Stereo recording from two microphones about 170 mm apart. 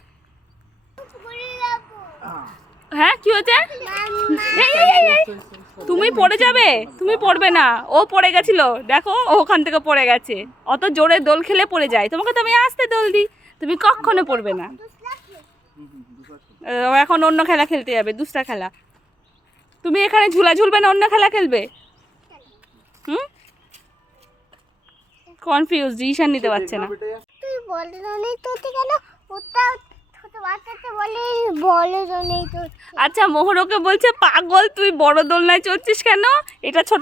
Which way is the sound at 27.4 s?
10° right (ahead or behind).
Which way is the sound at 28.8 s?
Centre (ahead or behind).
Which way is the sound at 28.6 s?
25° left (ahead or behind).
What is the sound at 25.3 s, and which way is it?
Speech, centre (ahead or behind).